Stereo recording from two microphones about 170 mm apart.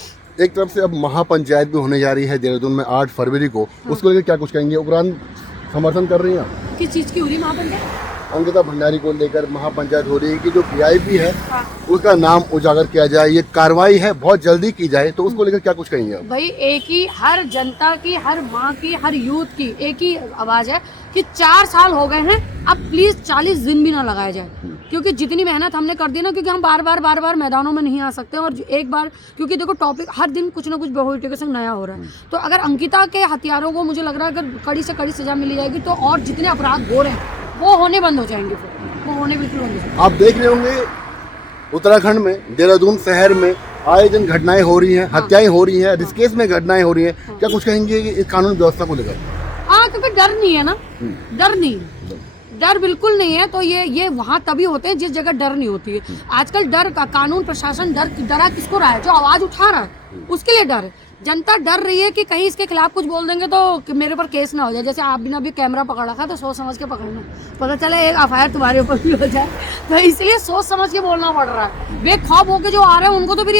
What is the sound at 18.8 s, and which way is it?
A woman's voice, 20° left (ahead or behind).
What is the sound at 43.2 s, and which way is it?
Speech, 10° left (ahead or behind).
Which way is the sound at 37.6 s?
25° left (ahead or behind).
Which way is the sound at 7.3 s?
90° right.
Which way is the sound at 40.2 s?
5° right (ahead or behind).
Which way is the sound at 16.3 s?
20° left (ahead or behind).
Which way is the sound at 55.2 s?
20° left (ahead or behind).